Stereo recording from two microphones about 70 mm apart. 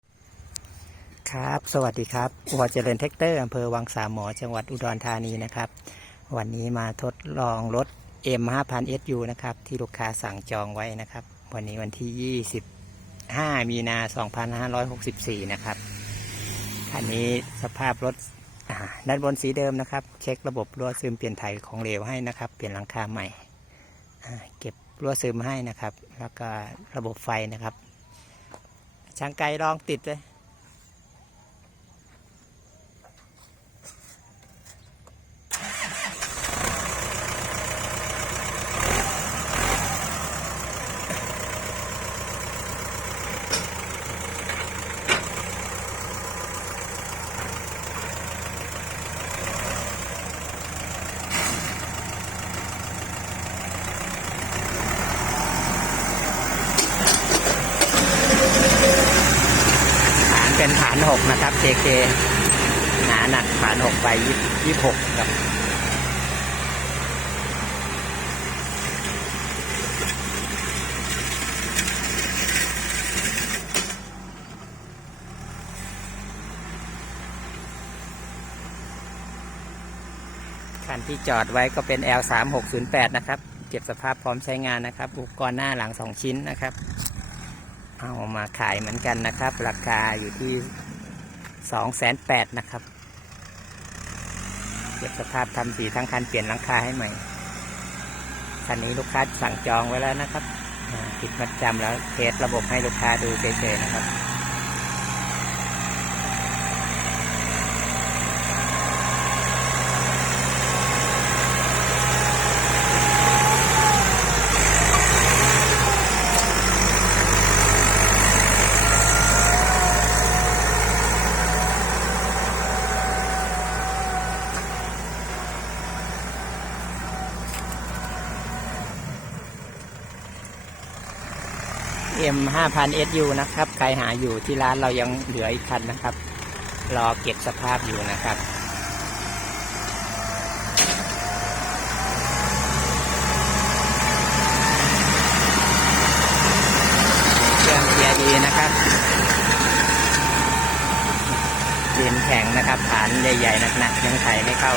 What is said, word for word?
ครับสวัสดีครับวัวเจริญแท็กเตอร์อำเภอวังสามหมอจังหวัดอุดรธานีนะครับวันนี้มาทดลองรถ เอ็ม ห้าพัน เอส ยู นะครับที่ลูกค้าสั่งจองไว้นะครับวันนี้วันที่ยี่สิบห้ามีนาสองพันห้าร้อยหกสิบสี่นะครับคันนี้สภาพรถด้านบนสีเดิมนะครับเช็คระบบรั่วซึมเปลี่ยนถ่ายของเหลวให้นะครับเปลี่ยนหลังคาใหม่เก็บรั่วซึมให้นะครับแล้วก็ระบบไฟนะครับช่างไกลลองติดเลยเป็นฐานหกนะครับ เจ เค หนาหนักฐานหกไปยี่สิบหกครับคันที่จอดไว้ก็เป็น แอล สามหกศูนย์แปด นะครับเก็บสภาพพร้อมใช้งานนะครับอุปกรณ์หน้าหลังสองชิ้นนะครับเอามาขายเหมือนกันนะครับราคาอยู่ที่ สองแสนแปดหมื่น นะครับเก็บสภาพทำสีทั้งคันเปลี่ยนหลังคาให้ใหม่คันนี้ลูกค้าสั่งจองไว้แล้วนะครับติดมัดจำแล้วเทสระบบให้ลูกค้าดูเฉยๆนะครับเอ็ม ห้าพัน เอส ยู นะครับใครหาอยู่ที่ร้านเรายังเหลืออีกคันนะครับรอเก็บสภาพอยู่นะครับเครื่องเกียร์ดีนะครับดินแข็งนะครับฐานใหญ่ๆหนักๆยังไถไม่เข้า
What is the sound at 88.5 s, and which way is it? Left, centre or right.
Speech, left.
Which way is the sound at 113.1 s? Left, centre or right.
Centre.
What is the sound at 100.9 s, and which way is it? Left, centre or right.
Speech, centre.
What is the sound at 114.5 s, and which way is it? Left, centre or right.
Vehicle, centre.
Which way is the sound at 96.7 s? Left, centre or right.
Left.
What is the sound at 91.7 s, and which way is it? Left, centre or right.
Speech, left.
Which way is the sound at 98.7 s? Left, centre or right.
Left.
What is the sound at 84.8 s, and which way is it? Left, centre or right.
Speech, centre.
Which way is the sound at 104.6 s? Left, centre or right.
Centre.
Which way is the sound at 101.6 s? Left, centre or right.
Left.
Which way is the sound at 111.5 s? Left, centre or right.
Centre.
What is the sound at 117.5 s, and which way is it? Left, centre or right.
Vehicle, centre.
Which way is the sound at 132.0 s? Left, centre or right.
Centre.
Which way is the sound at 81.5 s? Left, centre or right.
Left.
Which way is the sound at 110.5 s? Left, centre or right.
Centre.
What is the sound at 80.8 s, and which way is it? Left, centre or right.
Speech, centre.